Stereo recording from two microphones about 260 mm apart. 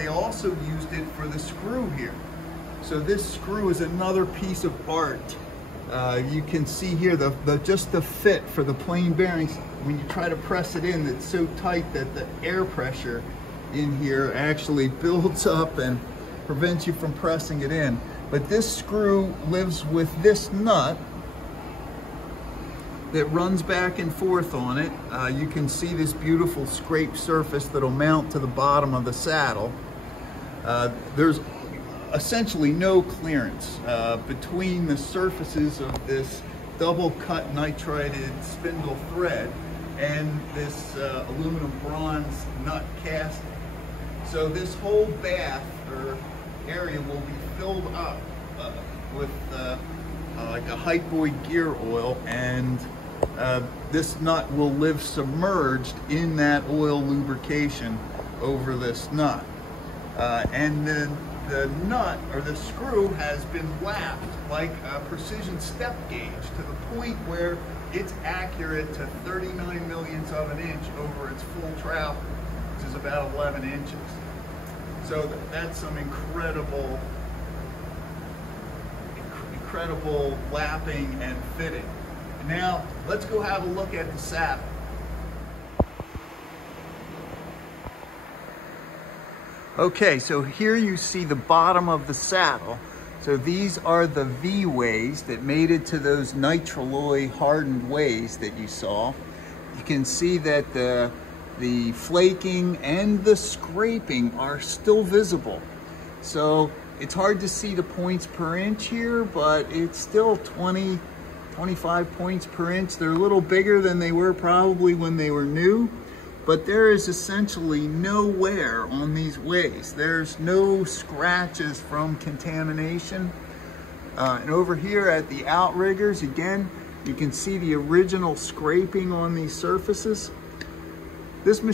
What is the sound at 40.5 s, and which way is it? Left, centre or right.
Speech, centre.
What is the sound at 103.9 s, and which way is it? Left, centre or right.
Speech, left.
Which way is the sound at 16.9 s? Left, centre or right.
Centre.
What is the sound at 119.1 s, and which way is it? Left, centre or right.
Speech, centre.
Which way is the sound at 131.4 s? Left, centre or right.
Centre.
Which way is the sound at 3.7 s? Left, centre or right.
Centre.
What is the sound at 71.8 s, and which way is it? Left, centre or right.
Speech, centre.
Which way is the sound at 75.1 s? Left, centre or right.
Centre.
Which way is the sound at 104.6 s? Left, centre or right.
Centre.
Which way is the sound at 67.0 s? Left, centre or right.
Centre.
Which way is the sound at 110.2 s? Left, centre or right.
Centre.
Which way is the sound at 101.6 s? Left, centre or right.
Left.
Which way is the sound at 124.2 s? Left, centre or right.
Centre.